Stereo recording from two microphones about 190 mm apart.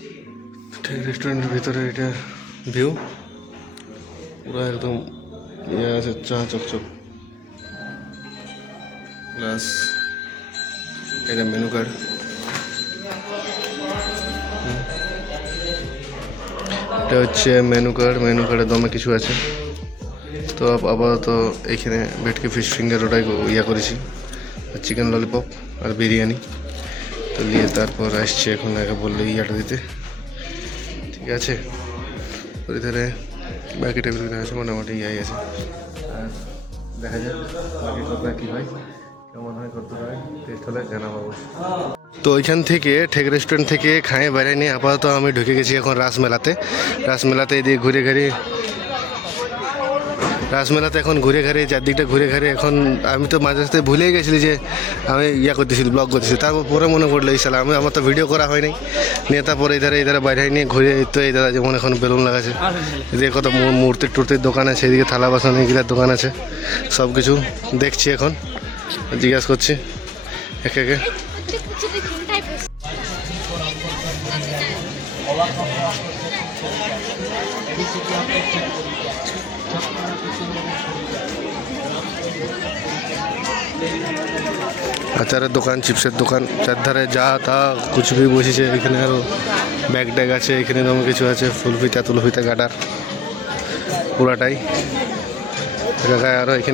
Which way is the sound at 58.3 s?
20° left (ahead or behind).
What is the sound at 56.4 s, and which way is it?
A man's voice, 20° left (ahead or behind).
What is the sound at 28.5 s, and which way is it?
Speech, 15° left (ahead or behind).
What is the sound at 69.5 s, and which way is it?
Speech, 10° left (ahead or behind).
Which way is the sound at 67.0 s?
25° left (ahead or behind).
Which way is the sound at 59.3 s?
5° left (ahead or behind).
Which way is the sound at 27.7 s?
5° left (ahead or behind).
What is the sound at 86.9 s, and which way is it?
Speech, 35° left (ahead or behind).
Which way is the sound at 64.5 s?
20° right (ahead or behind).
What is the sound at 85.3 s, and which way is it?
Speech, 60° left (ahead or behind).